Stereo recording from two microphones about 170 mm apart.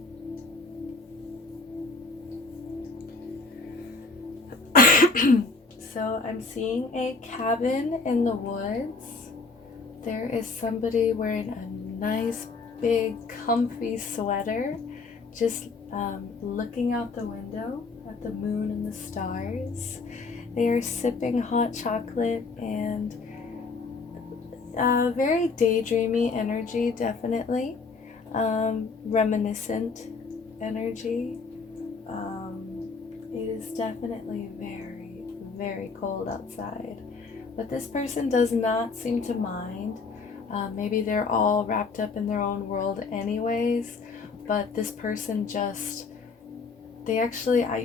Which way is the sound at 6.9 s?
45° left (ahead or behind).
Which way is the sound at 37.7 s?
45° left (ahead or behind).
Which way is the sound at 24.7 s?
50° left (ahead or behind).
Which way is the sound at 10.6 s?
50° left (ahead or behind).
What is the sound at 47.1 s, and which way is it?
Speech, 50° left (ahead or behind).